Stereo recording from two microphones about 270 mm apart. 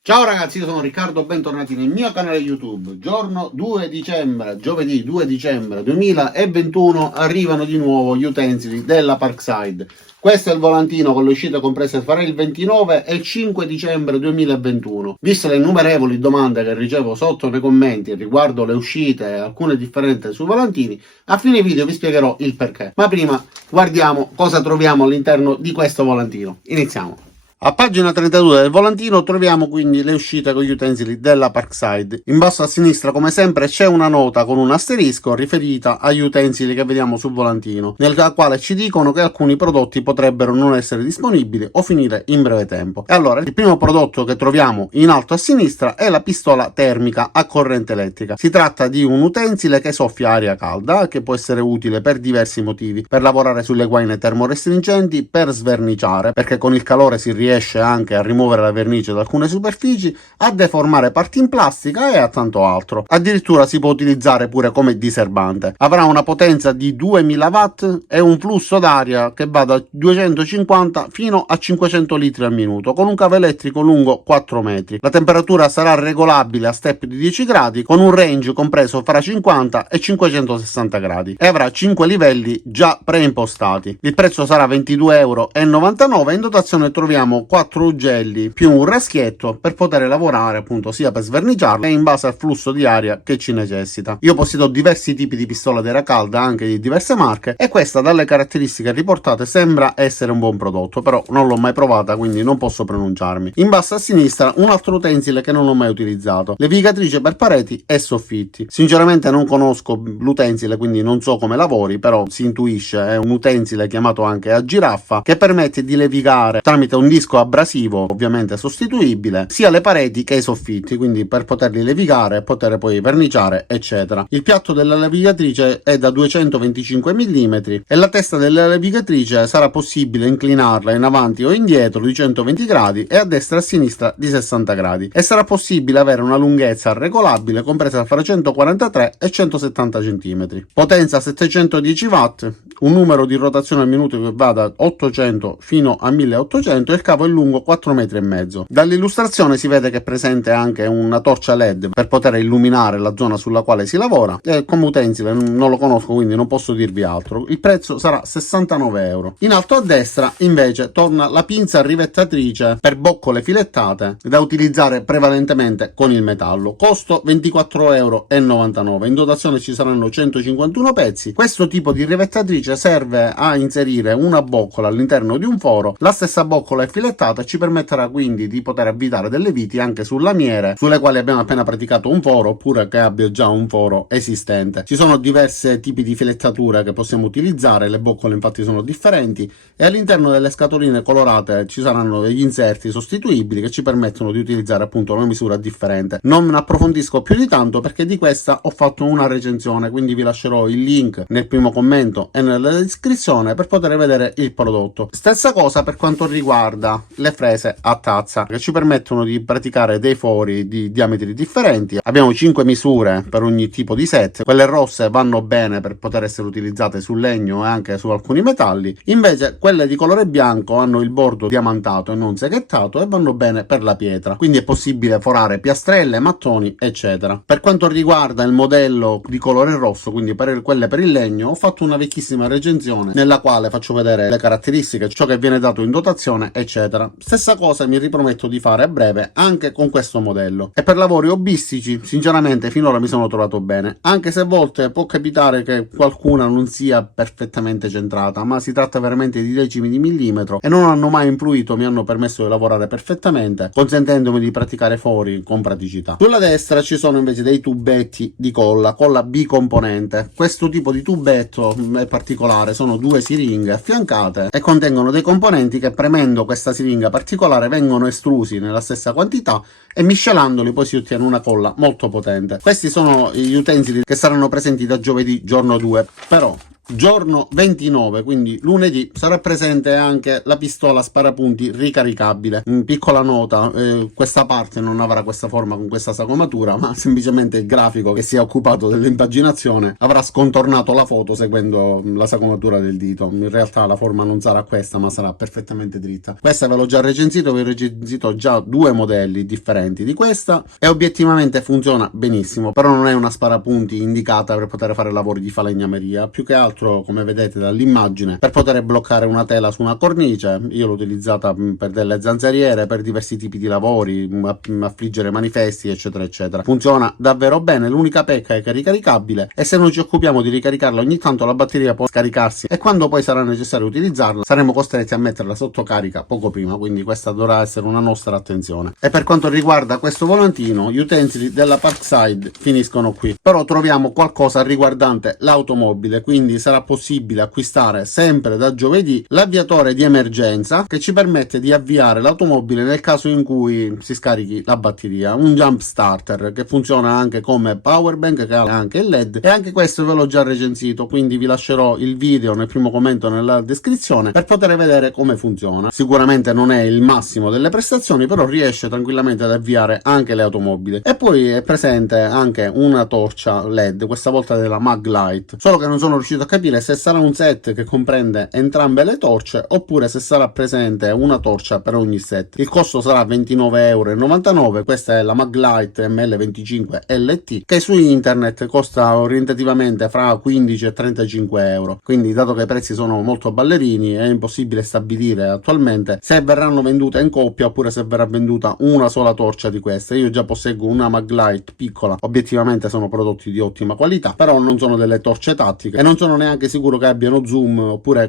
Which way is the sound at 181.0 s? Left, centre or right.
Centre.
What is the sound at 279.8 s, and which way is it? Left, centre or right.
Speech, left.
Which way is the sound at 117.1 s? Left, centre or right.
Centre.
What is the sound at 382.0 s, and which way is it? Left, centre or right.
Speech, centre.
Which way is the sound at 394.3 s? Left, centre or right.
Left.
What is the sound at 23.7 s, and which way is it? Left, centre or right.
Speech, centre.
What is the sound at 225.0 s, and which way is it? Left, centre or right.
Speech, centre.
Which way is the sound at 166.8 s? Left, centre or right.
Left.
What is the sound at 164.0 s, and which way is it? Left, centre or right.
Speech, centre.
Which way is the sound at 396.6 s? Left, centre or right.
Left.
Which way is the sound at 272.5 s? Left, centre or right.
Left.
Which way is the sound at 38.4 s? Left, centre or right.
Centre.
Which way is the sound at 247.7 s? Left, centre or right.
Centre.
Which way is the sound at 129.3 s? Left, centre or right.
Centre.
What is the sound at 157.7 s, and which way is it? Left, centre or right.
Speech, centre.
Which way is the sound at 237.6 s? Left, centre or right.
Left.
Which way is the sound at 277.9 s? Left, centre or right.
Left.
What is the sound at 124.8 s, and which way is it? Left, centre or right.
Speech, left.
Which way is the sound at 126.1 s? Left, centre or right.
Left.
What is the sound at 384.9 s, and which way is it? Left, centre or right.
Speech, left.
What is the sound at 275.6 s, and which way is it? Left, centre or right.
Speech, centre.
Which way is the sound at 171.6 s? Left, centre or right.
Centre.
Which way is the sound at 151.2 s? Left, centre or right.
Centre.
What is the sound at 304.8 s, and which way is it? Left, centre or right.
Speech, centre.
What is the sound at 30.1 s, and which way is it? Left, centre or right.
Speech, centre.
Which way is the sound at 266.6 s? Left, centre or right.
Left.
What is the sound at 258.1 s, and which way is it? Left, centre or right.
Speech, left.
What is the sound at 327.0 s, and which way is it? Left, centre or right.
Speech, left.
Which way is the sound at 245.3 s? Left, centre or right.
Left.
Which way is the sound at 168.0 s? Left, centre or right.
Left.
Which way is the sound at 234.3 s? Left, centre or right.
Left.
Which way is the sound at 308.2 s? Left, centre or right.
Left.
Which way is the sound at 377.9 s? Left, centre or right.
Centre.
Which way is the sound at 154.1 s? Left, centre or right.
Centre.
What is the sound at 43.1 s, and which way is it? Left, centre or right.
Speech, centre.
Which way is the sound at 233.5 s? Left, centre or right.
Left.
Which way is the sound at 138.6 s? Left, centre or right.
Centre.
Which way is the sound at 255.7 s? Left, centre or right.
Left.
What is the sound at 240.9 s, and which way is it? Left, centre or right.
Speech, centre.